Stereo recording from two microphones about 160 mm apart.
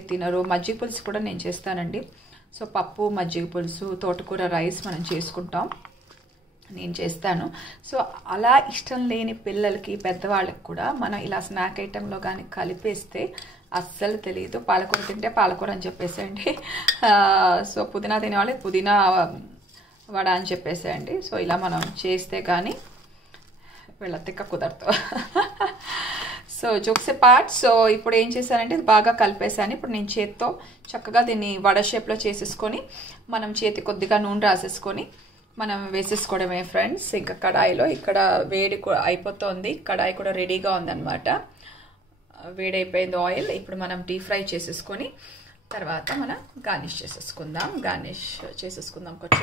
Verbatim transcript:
తినరు. మజ్జిగ పులుసు కూడా నేను చేస్తానండి. సో పప్పు, మజ్జిగ పులుసు, తోటకూర రైస్ మనం చేసుకుంటాం, నేను చేస్తాను. సో అలా ఇష్టం లేని పిల్లలకి, పెద్దవాళ్ళకి కూడా మనం ఇలా స్నాక్ ఐటెంలో కానీ కలిపేస్తే అస్సలు తెలియదు. పాలకూర తింటే పాలకూర అని చెప్పేసేయండి, సో పుదీనా తినేవాళ్ళకి పుదీనా వడ అని చెప్పేసేయండి. సో ఇలా మనం చేస్తే కానీ వీళ్ళ తిక్క కుదరదు. So jokes part. సో ఇప్పుడు ఏం చేశానంటే ఇది బాగా కలిపేసాను. ఇప్పుడు నేను చేత్తో చక్కగా దీన్ని వడ షేప్లో చేసేసుకొని మనం చేతి కొద్దిగా నూనె రాసేసుకొని మనం వేసేసుకోవడమే ఫ్రెండ్స్. ఇంకా కడాయిలో ఇక్కడ వేడి అయిపోతుంది, కడాయి కూడా రెడీగా ఉందన్నమాట. వేడైపోయింది ఆయిల్. ఇప్పుడు మనం డీప్ ఫ్రై చేసేసుకొని తర్వాత మనం గార్నిష్ చేసేసుకుందాం. గార్నిష్ చేసేసుకుందాం కొంచెం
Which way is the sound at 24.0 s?
Centre (ahead or behind).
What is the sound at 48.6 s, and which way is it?
Speech, 20° right (ahead or behind).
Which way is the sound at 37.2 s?
10° right (ahead or behind).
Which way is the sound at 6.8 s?
Centre (ahead or behind).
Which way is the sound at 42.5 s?
5° right (ahead or behind).